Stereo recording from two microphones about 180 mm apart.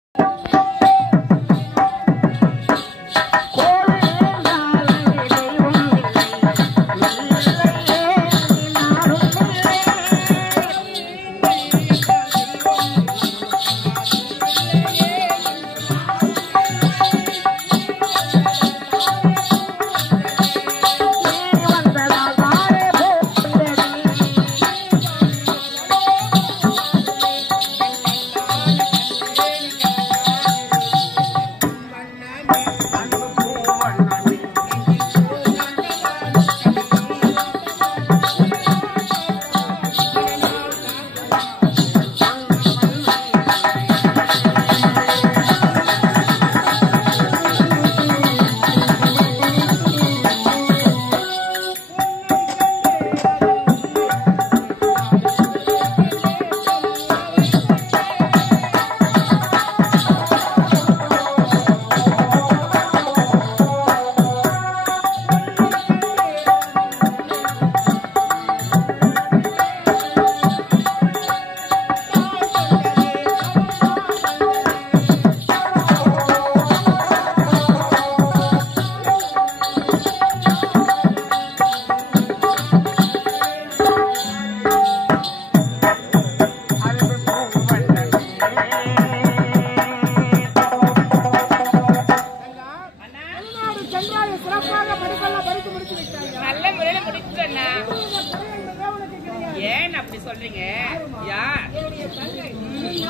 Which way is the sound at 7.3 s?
Centre (ahead or behind).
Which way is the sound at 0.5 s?
15° left (ahead or behind).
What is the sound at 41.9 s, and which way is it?
Music, 20° left (ahead or behind).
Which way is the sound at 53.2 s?
10° left (ahead or behind).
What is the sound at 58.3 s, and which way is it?
Music, 5° left (ahead or behind).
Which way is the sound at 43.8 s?
20° left (ahead or behind).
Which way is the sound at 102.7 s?
5° right (ahead or behind).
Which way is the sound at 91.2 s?
15° left (ahead or behind).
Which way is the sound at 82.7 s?
10° left (ahead or behind).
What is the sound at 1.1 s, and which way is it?
Music, 15° left (ahead or behind).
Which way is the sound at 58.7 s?
20° left (ahead or behind).